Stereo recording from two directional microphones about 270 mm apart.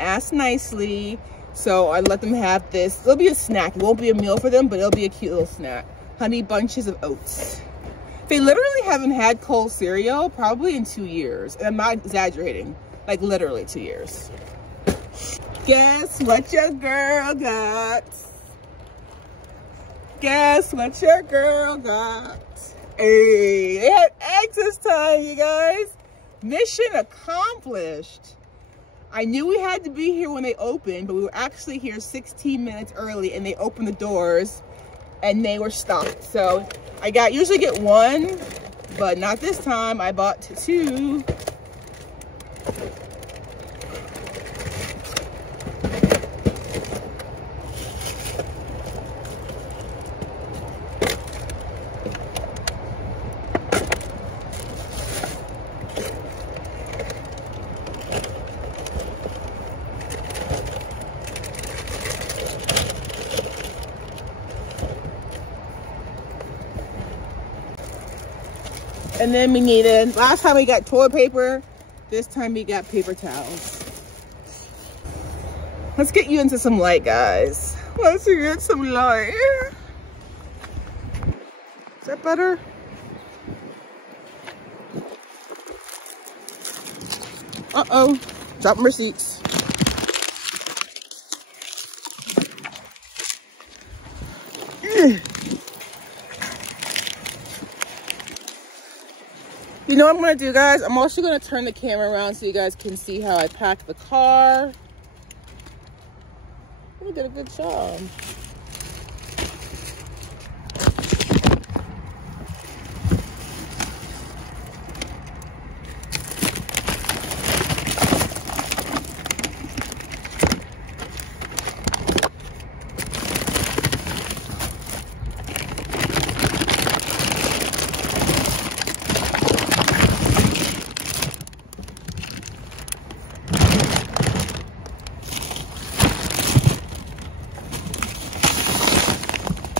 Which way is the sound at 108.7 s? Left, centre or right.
Right.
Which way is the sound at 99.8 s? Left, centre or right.
Centre.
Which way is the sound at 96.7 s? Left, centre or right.
Right.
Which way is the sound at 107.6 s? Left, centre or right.
Right.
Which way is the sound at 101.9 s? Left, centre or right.
Centre.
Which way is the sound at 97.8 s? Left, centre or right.
Right.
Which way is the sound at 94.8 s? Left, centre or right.
Centre.